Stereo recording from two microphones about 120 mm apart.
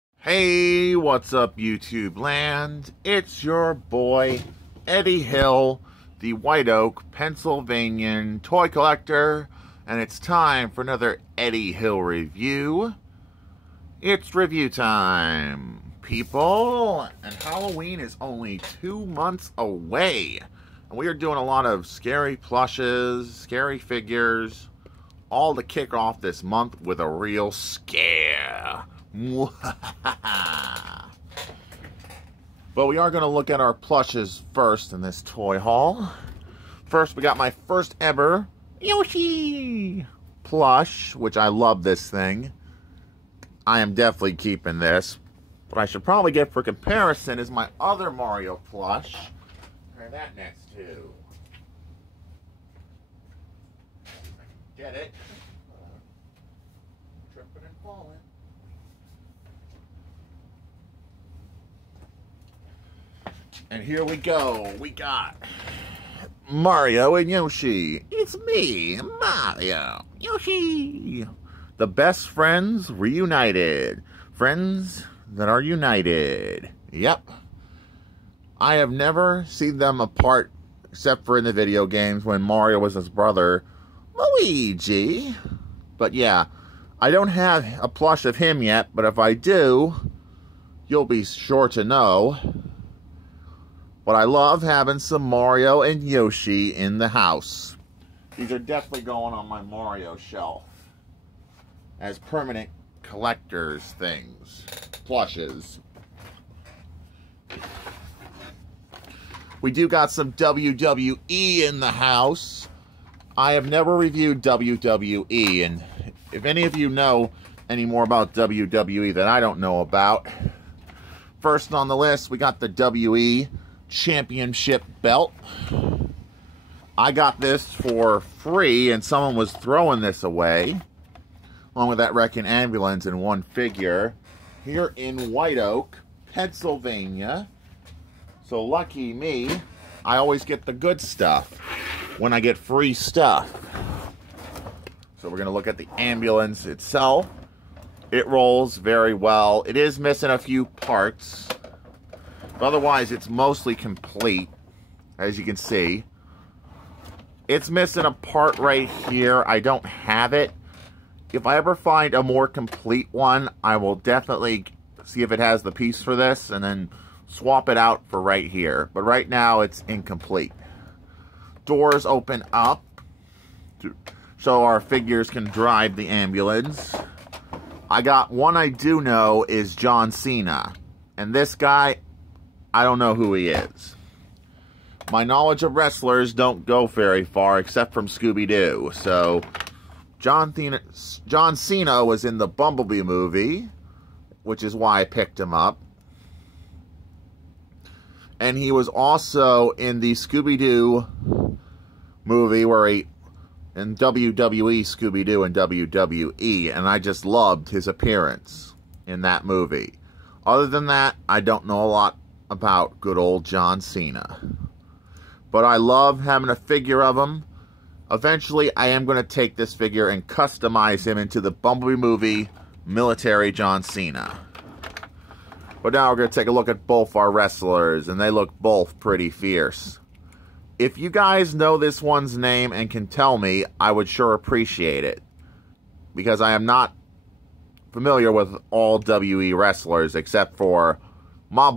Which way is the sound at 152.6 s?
10° left (ahead or behind).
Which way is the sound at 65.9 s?
40° right (ahead or behind).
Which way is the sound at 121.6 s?
30° right (ahead or behind).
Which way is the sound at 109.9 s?
35° right (ahead or behind).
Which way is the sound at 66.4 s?
15° right (ahead or behind).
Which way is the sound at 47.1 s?
20° right (ahead or behind).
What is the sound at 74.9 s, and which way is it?
Speech, 20° right (ahead or behind).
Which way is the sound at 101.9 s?
Centre (ahead or behind).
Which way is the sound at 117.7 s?
40° right (ahead or behind).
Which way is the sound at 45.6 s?
20° left (ahead or behind).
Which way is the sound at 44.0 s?
25° right (ahead or behind).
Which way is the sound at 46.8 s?
Centre (ahead or behind).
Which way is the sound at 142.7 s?
60° right (ahead or behind).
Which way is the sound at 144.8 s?
15° right (ahead or behind).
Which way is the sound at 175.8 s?
15° right (ahead or behind).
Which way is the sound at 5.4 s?
5° left (ahead or behind).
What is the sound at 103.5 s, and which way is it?
Speech, 20° right (ahead or behind).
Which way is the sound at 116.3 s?
70° right (ahead or behind).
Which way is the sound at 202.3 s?
30° right (ahead or behind).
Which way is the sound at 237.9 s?
20° right (ahead or behind).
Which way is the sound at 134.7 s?
35° right (ahead or behind).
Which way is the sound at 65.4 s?
40° right (ahead or behind).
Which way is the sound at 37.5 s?
30° right (ahead or behind).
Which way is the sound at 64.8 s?
15° right (ahead or behind).